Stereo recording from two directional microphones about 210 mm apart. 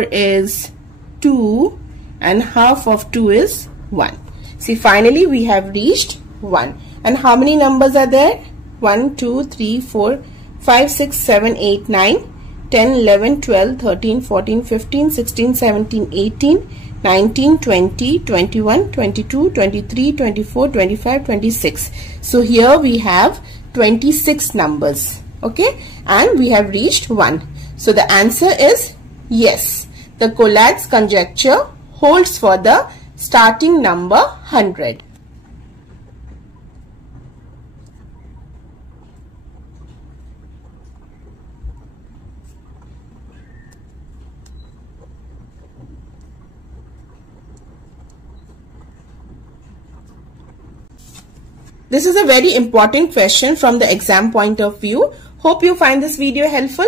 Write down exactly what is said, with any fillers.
is two and half of two is one. See, finally we have reached one. And how many numbers are there? one, two, three, four, five, six, seven, eight, nine, ten, eleven, twelve, thirteen, fourteen, fifteen, sixteen, seventeen, eighteen, nineteen, twenty, twenty-one, twenty-two, twenty-three, twenty-four, twenty-five, twenty-six. So here we have twenty-six numbers. Okay, and we have reached one. So the answer is yes. The Collatz conjecture holds for the starting number one hundred. This is a very important question from the exam point of view. Hope you find this video helpful.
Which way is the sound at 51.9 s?
15° right (ahead or behind).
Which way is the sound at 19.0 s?
25° right (ahead or behind).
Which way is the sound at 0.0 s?
40° right (ahead or behind).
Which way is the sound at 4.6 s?
10° right (ahead or behind).